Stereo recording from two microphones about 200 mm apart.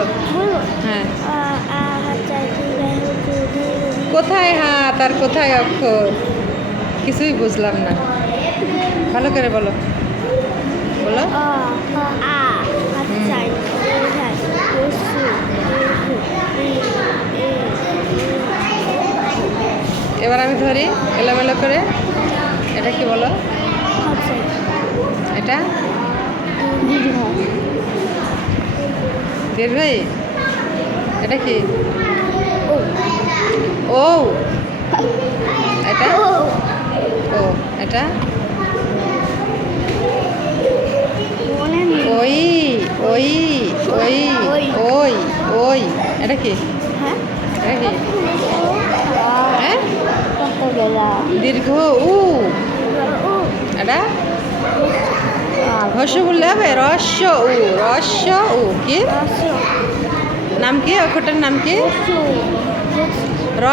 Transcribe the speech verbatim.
হ্যাঁ কোথায় হাত আর কোথায় অক্ষর কিছুই বুঝলাম না ভালো করে বলো বলো এবার আমি ধরি এলোমেলো করে এটা কি বলো এটা দীর্ঘই এটা কি ও এটা ও এটা ওই ওই ওই ওই ওই এটা কি এটা কি হ্যাঁ দীর্ঘ উ এটা হর্ষ বললে হবে রস্য উ রস্য উ কি নাম কি অক্ষরটার নাম কি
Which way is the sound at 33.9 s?
25° right (ahead or behind).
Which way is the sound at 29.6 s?
5° left (ahead or behind).